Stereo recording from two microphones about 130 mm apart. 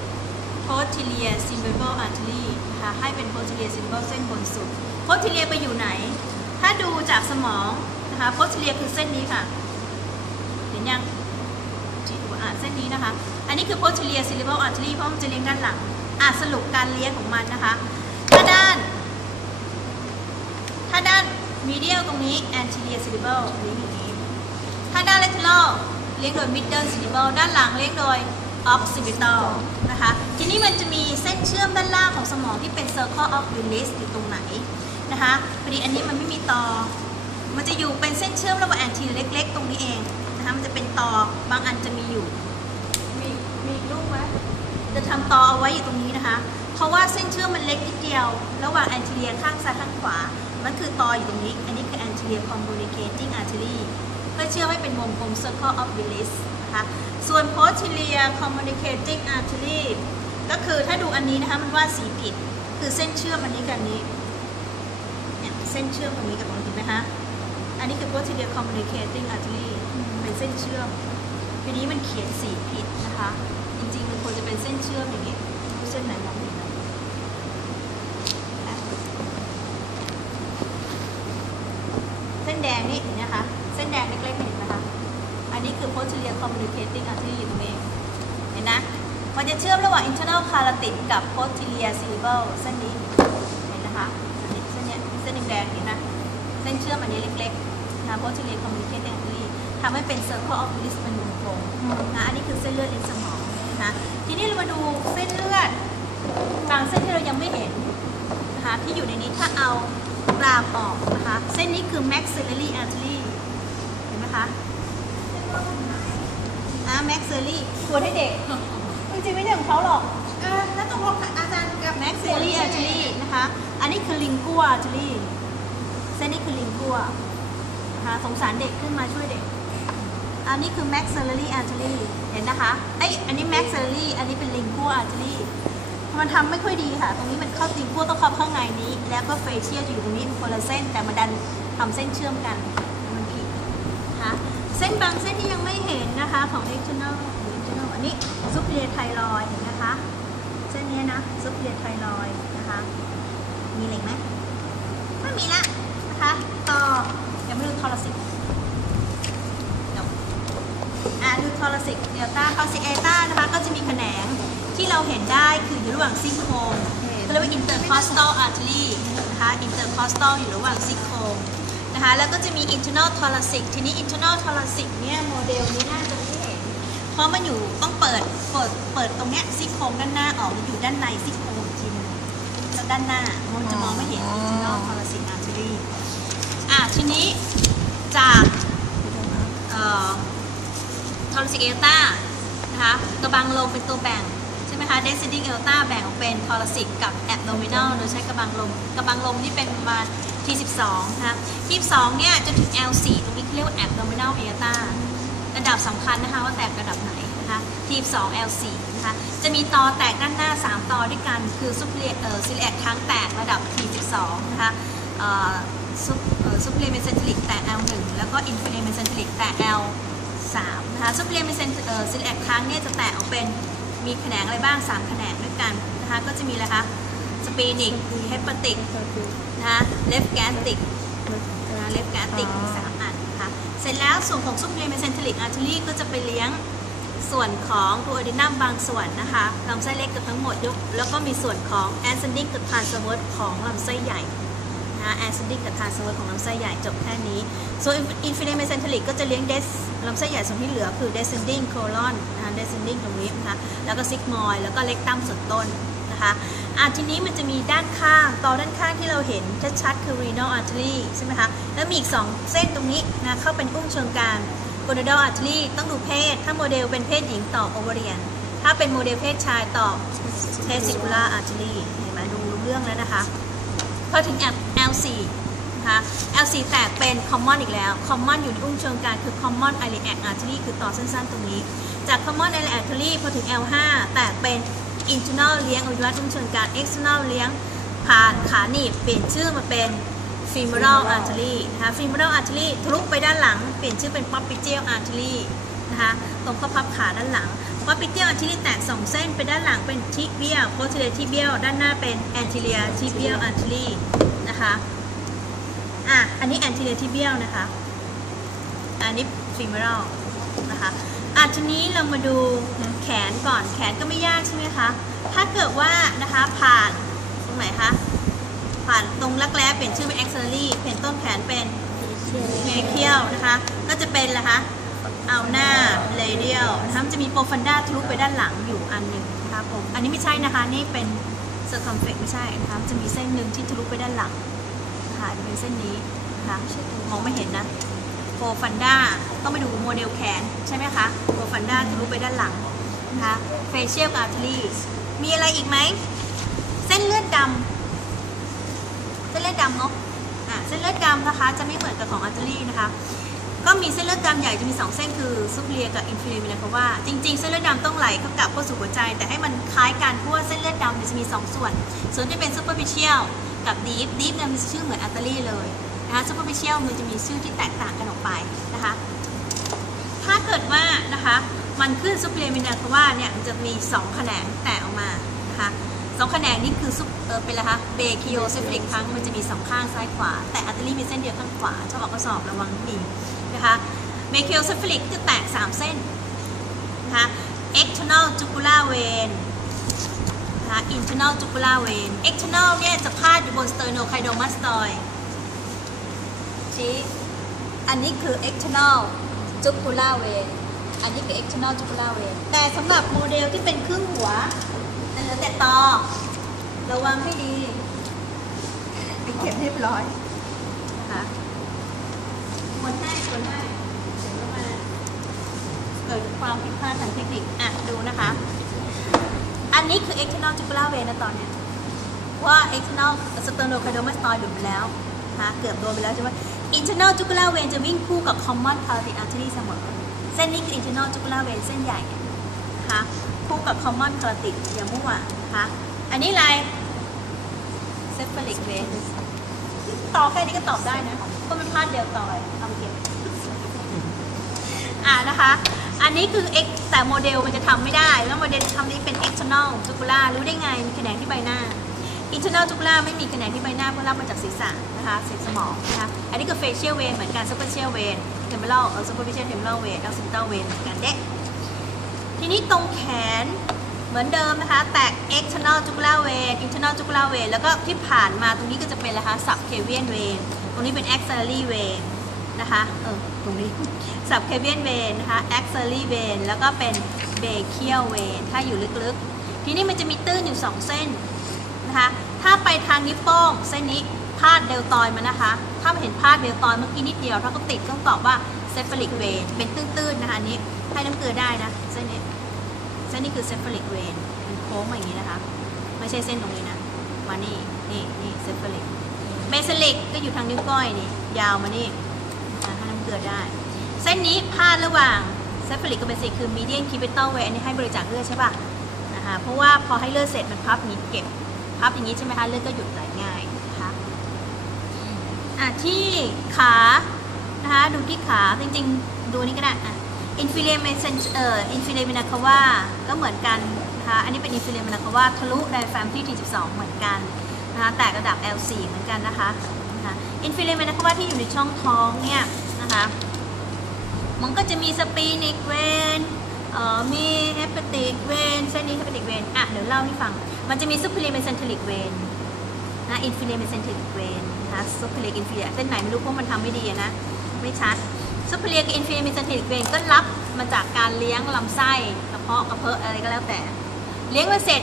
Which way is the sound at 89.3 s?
15° left (ahead or behind).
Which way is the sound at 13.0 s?
5° left (ahead or behind).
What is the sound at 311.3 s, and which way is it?
A woman's voice, 10° left (ahead or behind).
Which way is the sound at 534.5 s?
5° left (ahead or behind).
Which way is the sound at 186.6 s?
5° right (ahead or behind).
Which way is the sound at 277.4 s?
5° right (ahead or behind).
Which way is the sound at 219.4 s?
5° right (ahead or behind).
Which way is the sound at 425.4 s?
20° left (ahead or behind).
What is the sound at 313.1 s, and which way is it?
A woman's voice, 5° left (ahead or behind).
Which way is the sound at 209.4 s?
Centre (ahead or behind).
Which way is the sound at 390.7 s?
5° right (ahead or behind).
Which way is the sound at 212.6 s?
5° right (ahead or behind).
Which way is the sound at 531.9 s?
5° left (ahead or behind).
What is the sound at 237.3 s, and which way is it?
Speech, 5° right (ahead or behind).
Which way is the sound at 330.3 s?
Centre (ahead or behind).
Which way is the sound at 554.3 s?
5° left (ahead or behind).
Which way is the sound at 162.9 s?
5° right (ahead or behind).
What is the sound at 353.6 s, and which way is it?
A woman's voice, 5° right (ahead or behind).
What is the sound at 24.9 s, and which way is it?
A woman's voice, 5° left (ahead or behind).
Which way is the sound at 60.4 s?
Centre (ahead or behind).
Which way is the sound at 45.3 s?
5° left (ahead or behind).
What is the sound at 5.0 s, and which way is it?
A woman's voice, 10° left (ahead or behind).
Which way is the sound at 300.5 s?
5° left (ahead or behind).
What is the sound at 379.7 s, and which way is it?
A woman's voice, 5° right (ahead or behind).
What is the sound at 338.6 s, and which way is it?
Speech, 5° right (ahead or behind).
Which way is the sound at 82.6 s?
5° left (ahead or behind).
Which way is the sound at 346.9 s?
Centre (ahead or behind).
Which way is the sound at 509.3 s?
5° left (ahead or behind).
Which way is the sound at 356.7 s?
5° right (ahead or behind).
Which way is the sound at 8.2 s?
10° left (ahead or behind).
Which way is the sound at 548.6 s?
5° left (ahead or behind).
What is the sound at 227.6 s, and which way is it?
A woman's voice, 5° right (ahead or behind).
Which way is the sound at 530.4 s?
5° left (ahead or behind).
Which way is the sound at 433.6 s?
10° left (ahead or behind).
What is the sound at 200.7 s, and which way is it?
A woman's voice, 5° right (ahead or behind).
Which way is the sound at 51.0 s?
5° left (ahead or behind).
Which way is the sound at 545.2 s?
5° left (ahead or behind).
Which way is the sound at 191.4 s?
Centre (ahead or behind).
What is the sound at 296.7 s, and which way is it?
Speech, centre (ahead or behind).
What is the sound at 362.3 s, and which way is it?
A woman's voice, 5° right (ahead or behind).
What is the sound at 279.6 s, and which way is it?
Speech, 5° right (ahead or behind).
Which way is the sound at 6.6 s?
10° left (ahead or behind).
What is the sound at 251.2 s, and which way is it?
Speech, 5° right (ahead or behind).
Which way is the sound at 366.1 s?
Centre (ahead or behind).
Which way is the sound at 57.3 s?
5° left (ahead or behind).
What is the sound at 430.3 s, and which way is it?
A woman's voice, 15° left (ahead or behind).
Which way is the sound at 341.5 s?
5° right (ahead or behind).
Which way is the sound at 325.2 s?
5° right (ahead or behind).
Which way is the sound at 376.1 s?
5° right (ahead or behind).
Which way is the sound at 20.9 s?
5° left (ahead or behind).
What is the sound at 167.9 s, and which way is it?
A woman's voice, 20° right (ahead or behind).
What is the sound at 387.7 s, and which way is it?
A woman's voice, 5° right (ahead or behind).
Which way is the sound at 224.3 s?
5° right (ahead or behind).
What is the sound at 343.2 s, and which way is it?
A woman's voice, 10° right (ahead or behind).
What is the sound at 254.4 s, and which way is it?
A woman's voice, 5° right (ahead or behind).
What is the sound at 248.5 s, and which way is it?
Speech, 5° right (ahead or behind).